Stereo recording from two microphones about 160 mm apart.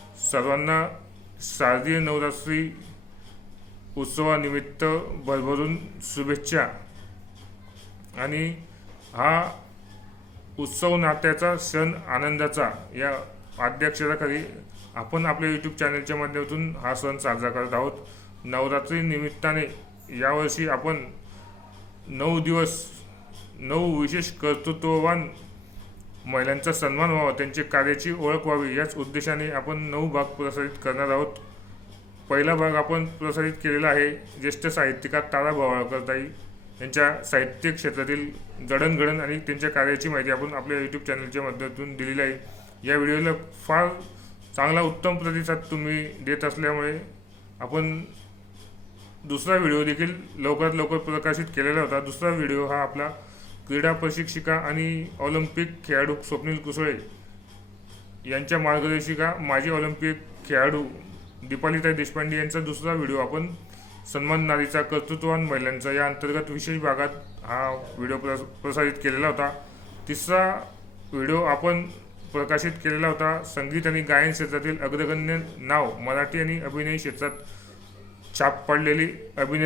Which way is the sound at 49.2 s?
15° right (ahead or behind).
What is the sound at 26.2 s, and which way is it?
A man's voice, 15° right (ahead or behind).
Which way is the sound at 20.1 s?
15° right (ahead or behind).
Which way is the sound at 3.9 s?
15° right (ahead or behind).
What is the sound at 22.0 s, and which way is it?
A man's voice, 15° right (ahead or behind).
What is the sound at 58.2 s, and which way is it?
A man's voice, 15° right (ahead or behind).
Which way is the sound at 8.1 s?
15° right (ahead or behind).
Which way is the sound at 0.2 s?
15° right (ahead or behind).